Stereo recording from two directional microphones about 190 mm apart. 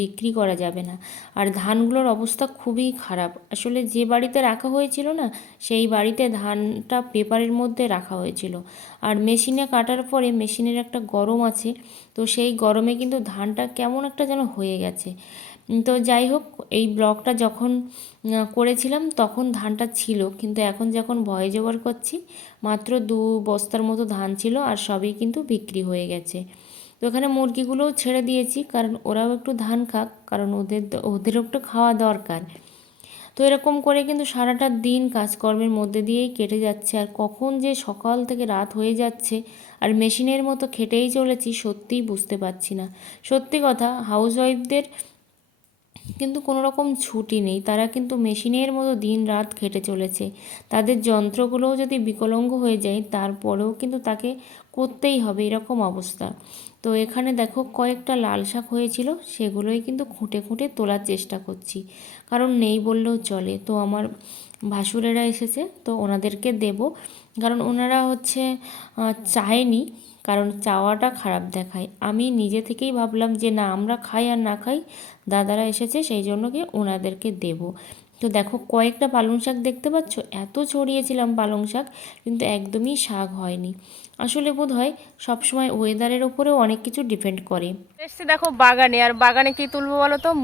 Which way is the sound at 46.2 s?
35° left (ahead or behind).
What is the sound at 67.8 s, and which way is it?
A woman's voice, 35° left (ahead or behind).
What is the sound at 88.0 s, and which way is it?
Speech, 10° right (ahead or behind).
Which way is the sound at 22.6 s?
35° left (ahead or behind).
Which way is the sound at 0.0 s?
35° left (ahead or behind).